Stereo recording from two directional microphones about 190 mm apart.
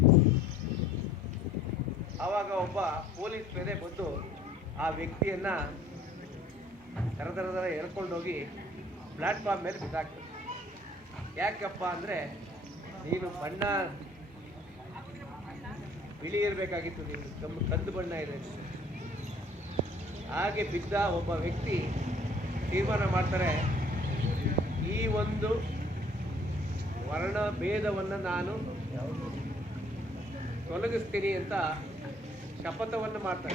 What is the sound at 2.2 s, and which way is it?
A man's voice, 10° right (ahead or behind).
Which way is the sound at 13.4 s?
20° right (ahead or behind).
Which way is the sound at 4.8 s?
10° right (ahead or behind).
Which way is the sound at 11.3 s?
15° right (ahead or behind).